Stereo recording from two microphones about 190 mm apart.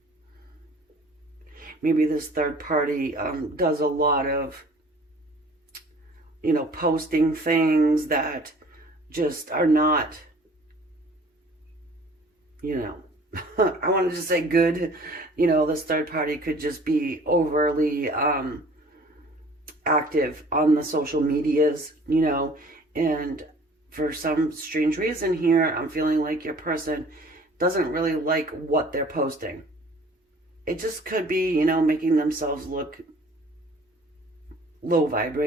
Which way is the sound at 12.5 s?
50° right (ahead or behind).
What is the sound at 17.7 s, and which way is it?
Speech, 50° right (ahead or behind).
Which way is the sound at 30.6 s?
50° right (ahead or behind).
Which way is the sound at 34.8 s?
50° right (ahead or behind).